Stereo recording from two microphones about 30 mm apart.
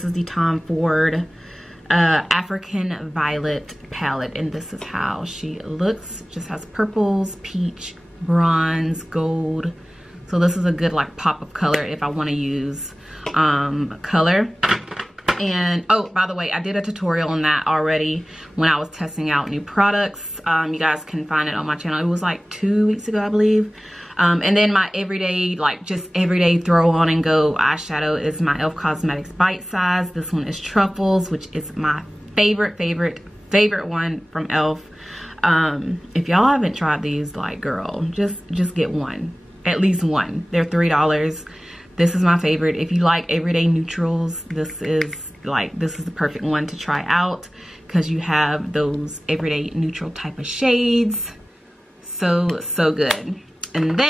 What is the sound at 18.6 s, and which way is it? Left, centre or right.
A woman's voice, centre.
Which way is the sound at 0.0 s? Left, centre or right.
Centre.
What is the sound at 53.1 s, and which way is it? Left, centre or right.
Speech, centre.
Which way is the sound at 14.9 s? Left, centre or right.
Centre.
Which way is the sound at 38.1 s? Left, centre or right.
Centre.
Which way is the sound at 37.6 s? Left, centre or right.
Centre.